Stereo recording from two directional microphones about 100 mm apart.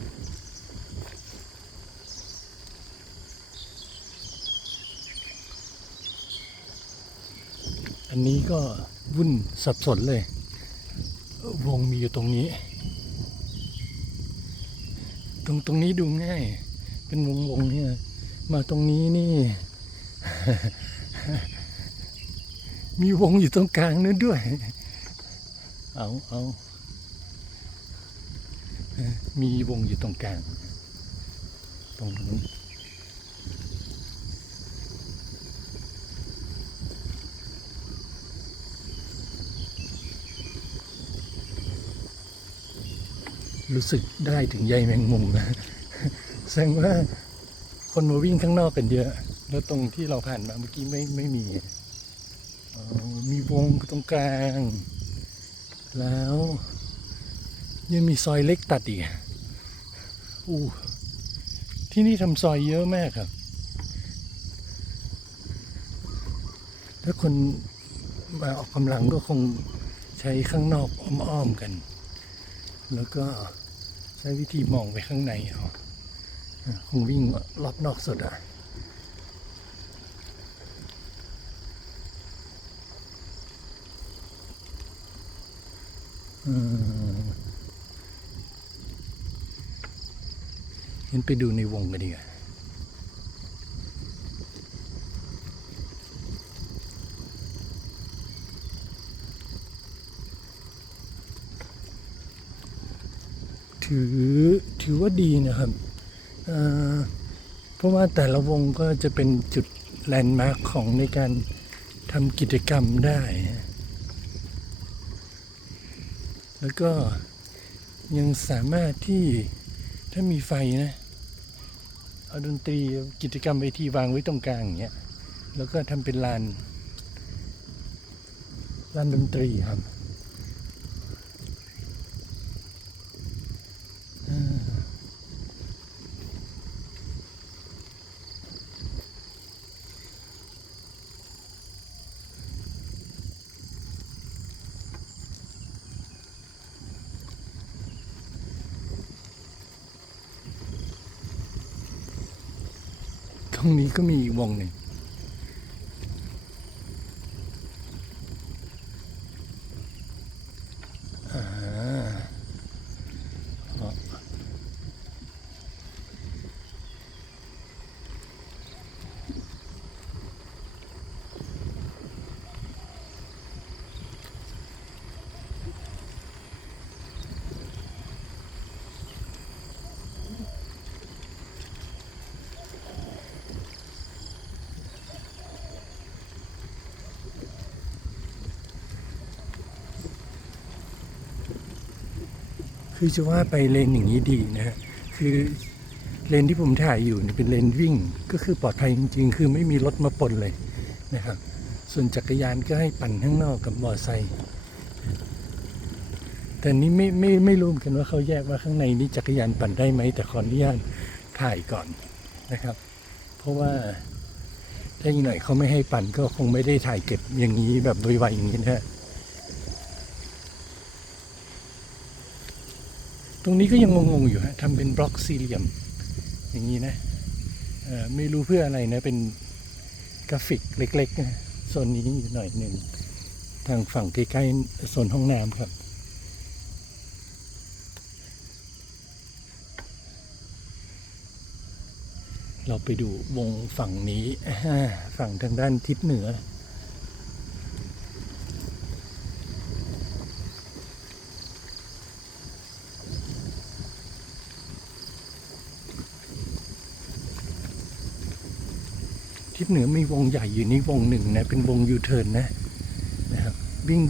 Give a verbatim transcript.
อันนี้ก็วุ่นสับสนเลยวงมีอยู่ตรงนี้ตรงตรงนี้ดูง่ายเป็นวงวงเนี่ยมาตรงนี้นี่ มีวงอยู่ตรงกลางนั่นด้วยเอาเอามีวงอยู่ตรงกลางตรงนี้รู้สึกได้ถึงใยแมงมุมนะแสดงว่าคนมาวิ่งข้างนอกกันเยอะแล้วตรงที่เราผ่านมาเมื่อกี้ไม่ไม่มีมีวงตรงกลางแล้วยังมีซอยเล็กตัดอีกอู้ที่นี่ทำซอยเยอะมากครับแล้วคนมาออกกำลังก็คงใช้ข้างนอกอ้อมๆกันแล้วก็ใช้วิธีมองไปข้างในเอาคงวิ่งรอบนอกสุดอ่ะเห็นไปดูในวงกันดีกว่าถือถือว่าดีนะครับเพราะว่าแต่ละวงก็จะเป็นจุดแลนด์มาร์คของในการทำกิจกรรมได้แล้วก็ยังสามารถที่ถ้ามีไฟนะเอาดนตรีกิจกรรมเวทีวางไว้ตรงกลางอย่างเงี้ยแล้วก็ทำเป็นลานลานดนตรีครับตรงนี้ก็มีวงหนึ่งอ่าคือจะว่าไปเลนอย่างนี้ดีนะฮะคือเลนที่ผมถ่ายอยู่เป็นเลนวิ่งก็คือปลอดภัยจริงๆคือไม่มีรถมาปนเลยนะครับส่วนจักรยานก็ให้ปั่นข้างนอกกับมอเตอร์ไซค์แต่นี้ไม่ไม่ไม่รู้กันว่าเขาแยกว่าข้างในนี้จักรยานปั่นได้ไหมแต่ขออนุญาตถ่ายก่อนนะครับเพราะว่าถ้าอีกหน่อยเขาไม่ให้ปั่นก็คงไม่ได้ถ่ายเก็บอย่างนี้แบบไวๆอย่างนี้นะฮะตรงนี้ก็ยังงงๆอยู่ฮะทำเป็นบล็อกสี่เหลี่ยมอย่างนี้นะไม่รู้เพื่ออะไรนะเป็นกราฟิกเล็กๆนะโซนนี้หน่อยหนึ่งทางฝั่งใกล้ๆโซนห้องน้ำครับเราไปดูวงฝั่งนี้ฝั่งทางด้านทิศเหนือทิศเหนือมีวงใหญ่อยู่นี่วงหนึ่งนะเป็นวงยูเทิร์นนะนะครับวิ่ง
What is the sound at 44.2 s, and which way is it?
Speech, 35° left (ahead or behind).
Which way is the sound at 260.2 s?
15° left (ahead or behind).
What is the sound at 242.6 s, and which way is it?
Speech, 90° left.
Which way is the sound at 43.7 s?
35° left (ahead or behind).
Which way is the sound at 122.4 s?
10° left (ahead or behind).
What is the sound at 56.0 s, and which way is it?
Speech, 35° left (ahead or behind).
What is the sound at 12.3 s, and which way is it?
Insect, 60° left (ahead or behind).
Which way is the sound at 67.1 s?
40° left (ahead or behind).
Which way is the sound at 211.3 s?
25° left (ahead or behind).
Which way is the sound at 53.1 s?
15° left (ahead or behind).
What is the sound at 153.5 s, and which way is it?
Speech, 40° left (ahead or behind).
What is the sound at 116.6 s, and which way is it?
Speech, 10° left (ahead or behind).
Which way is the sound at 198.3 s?
35° left (ahead or behind).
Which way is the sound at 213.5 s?
60° left (ahead or behind).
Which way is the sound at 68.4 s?
30° left (ahead or behind).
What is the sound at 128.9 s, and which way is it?
Cricket, 35° left (ahead or behind).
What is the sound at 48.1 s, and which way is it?
Speech, 20° left (ahead or behind).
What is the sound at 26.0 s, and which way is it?
Speech, 50° left (ahead or behind).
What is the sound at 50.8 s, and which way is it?
Cricket, 15° left (ahead or behind).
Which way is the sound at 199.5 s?
20° left (ahead or behind).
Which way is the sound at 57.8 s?
Centre (ahead or behind).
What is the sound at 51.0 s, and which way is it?
Speech, 30° left (ahead or behind).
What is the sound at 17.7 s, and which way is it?
Cricket, 45° left (ahead or behind).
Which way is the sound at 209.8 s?
55° left (ahead or behind).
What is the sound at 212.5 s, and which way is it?
Speech, 35° left (ahead or behind).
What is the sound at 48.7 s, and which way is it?
Cricket, centre (ahead or behind).